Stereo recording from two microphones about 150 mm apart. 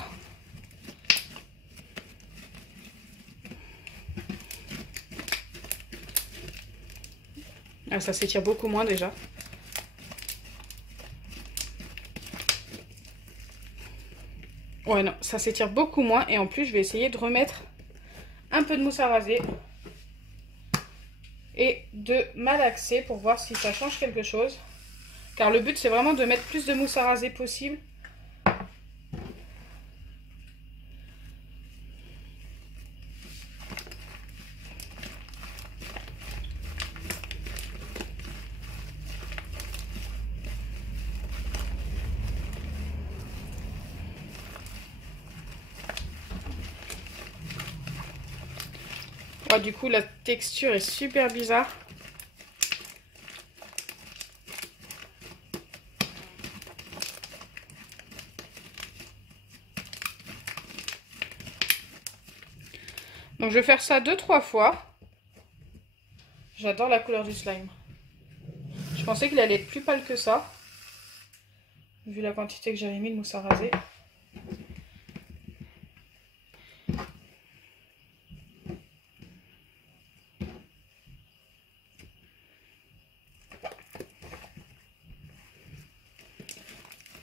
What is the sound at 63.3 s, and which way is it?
Speech, 30° right (ahead or behind).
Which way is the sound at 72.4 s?
45° right (ahead or behind).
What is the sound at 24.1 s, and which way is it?
Speech, 50° right (ahead or behind).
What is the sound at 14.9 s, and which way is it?
A woman's voice, 30° right (ahead or behind).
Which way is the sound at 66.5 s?
45° right (ahead or behind).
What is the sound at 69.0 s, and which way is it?
Speech, 35° right (ahead or behind).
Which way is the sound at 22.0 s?
50° right (ahead or behind).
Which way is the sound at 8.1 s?
20° right (ahead or behind).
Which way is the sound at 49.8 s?
30° right (ahead or behind).